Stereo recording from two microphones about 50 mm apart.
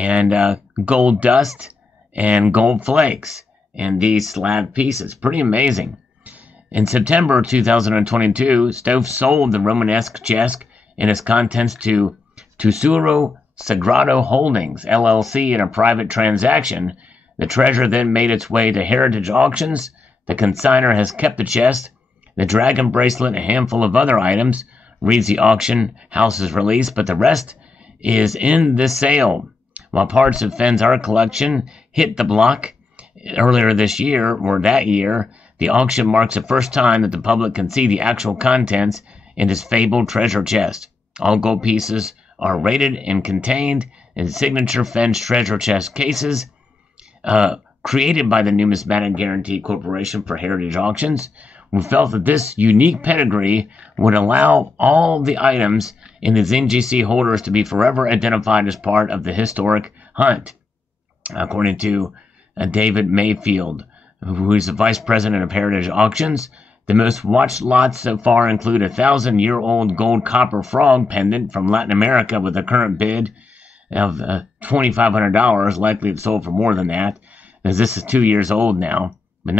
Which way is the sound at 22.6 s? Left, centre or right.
Right.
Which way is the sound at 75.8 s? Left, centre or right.
Right.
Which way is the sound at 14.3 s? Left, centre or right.
Right.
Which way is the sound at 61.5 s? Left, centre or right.
Centre.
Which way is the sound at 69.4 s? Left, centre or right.
Right.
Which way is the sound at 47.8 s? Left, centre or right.
Centre.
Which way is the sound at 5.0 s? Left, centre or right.
Right.